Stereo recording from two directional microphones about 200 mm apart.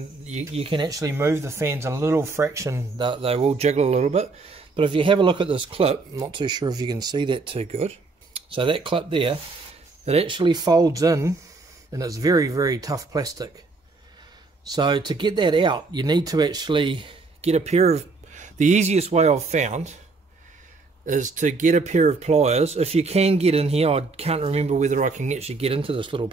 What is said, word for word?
you, you can actually move the fans a little fraction, they, they will jiggle a little bit. But if you have a look at this clip, I'm not too sure if you can see that too good. So that clip there, it actually folds in, and it's very, very tough plastic. So to get that out, you need to actually get a pair of, the easiest way I've found is to get a pair of pliers. If you can get in here, I can't remember whether I can actually get into this little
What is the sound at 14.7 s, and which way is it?
Speech, 20° right (ahead or behind).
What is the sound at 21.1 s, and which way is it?
Speech, 40° right (ahead or behind).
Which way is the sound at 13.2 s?
20° right (ahead or behind).